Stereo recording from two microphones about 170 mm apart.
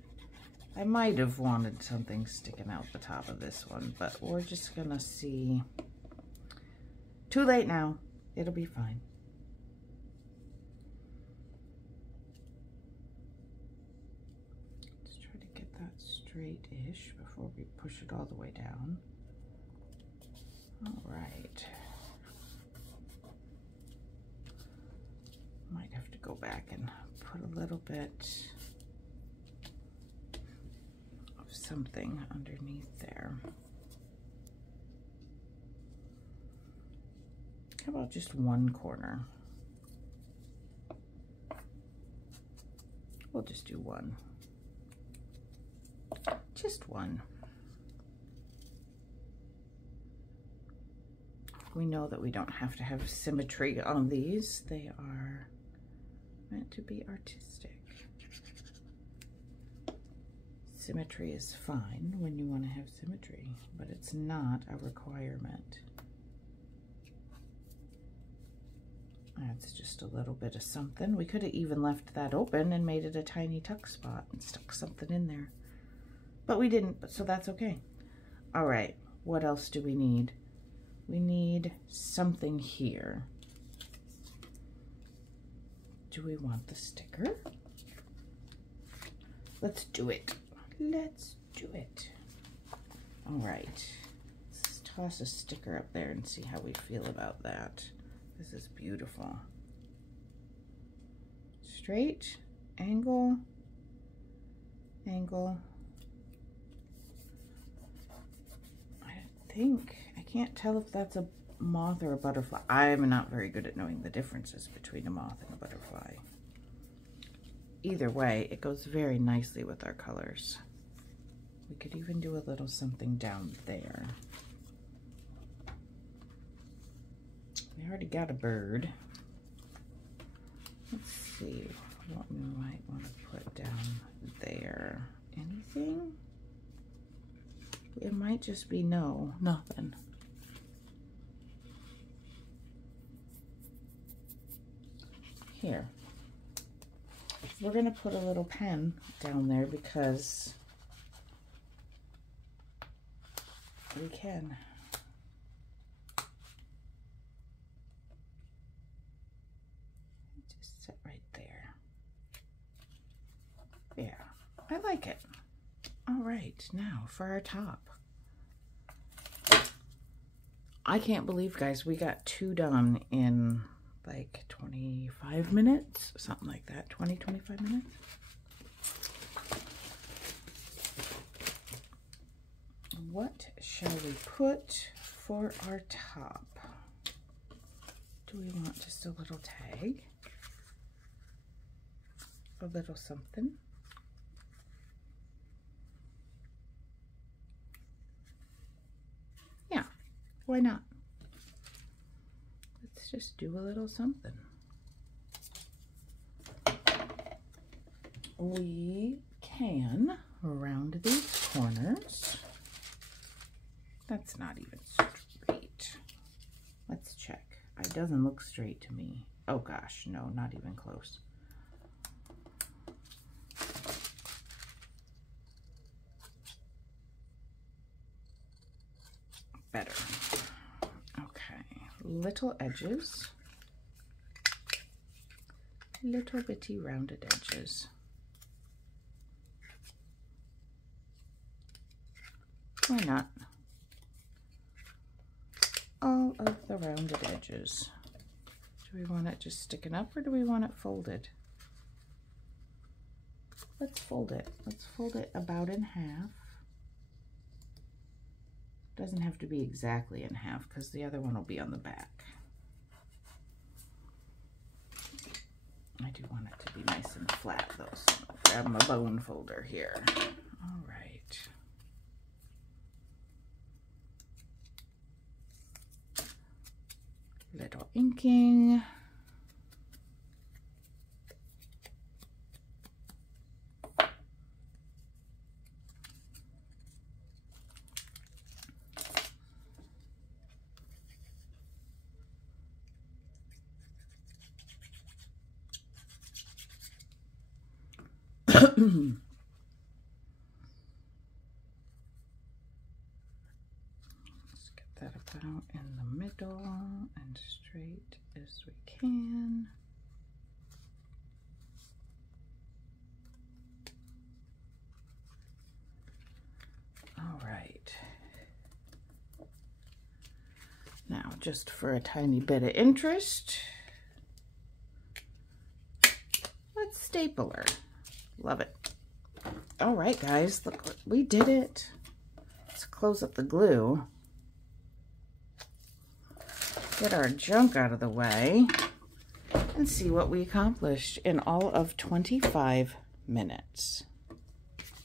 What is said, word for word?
I might have wanted something sticking out the top of this one, but we're just gonna see. Too late now. It'll be fine. Let's try to get that straight-ish before we push it all the way down. All right. Might have to go back and put a little bit of something underneath there. How about just one corner? We'll just do one. Just one. We know that we don't have to have symmetry on these. They are meant to be artistic. Symmetry is fine when you want to have symmetry, but it's not a requirement. That's just a little bit of something. We could have even left that open and made it a tiny tuck spot and stuck something in there. But we didn't, so that's okay. All right, what else do we need? We need something here. Do we want the sticker? Let's do it. Let's do it. All right, let's toss a sticker up there and see how we feel about that. This is beautiful. Straight, angle, angle. I think, I can't tell if that's a moth or a butterfly. I'm not very good at knowing the differences between a moth and a butterfly. Either way, it goes very nicely with our colors. We could even do a little something down there. We already got a bird. Let's see what we might want to put down there. Anything? It might just be no, nothing. Here. We're going to put a little pen down there because we can. Just sit right there. Yeah, I like it. All right, now for our top. I can't believe, guys, we got two done in like twenty-five minutes, something like that, twenty, twenty-five minutes. What shall we put for our top? Do we want just a little tag? A little something? Yeah, why not? Let's just do a little something. We can round these corners. That's not even straight. Let's check. It doesn't look straight to me. Oh gosh, no, not even close. Better. Okay, little edges. Little bitty rounded edges. Why not? All of the rounded edges. Do we want it just sticking up or do we want it folded? Let's fold it. Let's fold it about in half. Doesn't have to be exactly in half because the other one will be on the back. I do want it to be nice and flat though, so I'll grab my bone folder here. All right. Little inking. Let's get that about in the middle and straight as we can. All right. Now, just for a tiny bit of interest, let's staple her. Love it. All right, guys, look, we did it. Let's close up the glue. Get our junk out of the way and see what we accomplished in all of twenty-five minutes.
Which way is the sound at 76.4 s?
5° left (ahead or behind).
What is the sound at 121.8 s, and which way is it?
Speech, 10° left (ahead or behind).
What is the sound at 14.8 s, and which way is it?
Whispering, 10° left (ahead or behind).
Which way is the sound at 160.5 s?
5° left (ahead or behind).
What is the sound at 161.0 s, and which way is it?
Whispering, 5° left (ahead or behind).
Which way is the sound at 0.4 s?
10° left (ahead or behind).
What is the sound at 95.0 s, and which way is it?
Speech, 30° left (ahead or behind).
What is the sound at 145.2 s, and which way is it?
Dog, 30° left (ahead or behind).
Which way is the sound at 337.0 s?
Centre (ahead or behind).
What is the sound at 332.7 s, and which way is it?
Speech, 5° right (ahead or behind).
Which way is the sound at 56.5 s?
5° left (ahead or behind).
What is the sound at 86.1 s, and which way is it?
Speech, 20° left (ahead or behind).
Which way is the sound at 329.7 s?
35° left (ahead or behind).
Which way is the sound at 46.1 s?
5° left (ahead or behind).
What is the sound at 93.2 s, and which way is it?
Speech, 25° left (ahead or behind).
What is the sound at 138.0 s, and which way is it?
Speech, 15° left (ahead or behind).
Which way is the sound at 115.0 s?
10° left (ahead or behind).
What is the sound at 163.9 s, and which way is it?
Speech, 10° left (ahead or behind).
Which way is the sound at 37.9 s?
15° left (ahead or behind).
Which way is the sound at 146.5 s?
35° left (ahead or behind).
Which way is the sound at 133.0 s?
20° left (ahead or behind).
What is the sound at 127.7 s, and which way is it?
Speech, 20° left (ahead or behind).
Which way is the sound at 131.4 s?
30° left (ahead or behind).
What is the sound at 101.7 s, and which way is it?
A woman's voice, 15° left (ahead or behind).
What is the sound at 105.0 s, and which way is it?
Speech, 15° left (ahead or behind).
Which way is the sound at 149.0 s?
25° left (ahead or behind).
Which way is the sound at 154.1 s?
35° left (ahead or behind).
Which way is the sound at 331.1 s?
25° left (ahead or behind).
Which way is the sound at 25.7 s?
10° left (ahead or behind).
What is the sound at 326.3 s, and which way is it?
Speech, 10° left (ahead or behind).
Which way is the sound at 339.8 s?
Centre (ahead or behind).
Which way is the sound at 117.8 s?
5° left (ahead or behind).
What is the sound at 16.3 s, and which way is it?
Speech, 15° left (ahead or behind).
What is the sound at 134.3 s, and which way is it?
Speech, 15° left (ahead or behind).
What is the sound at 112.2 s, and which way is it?
Speech, 10° left (ahead or behind).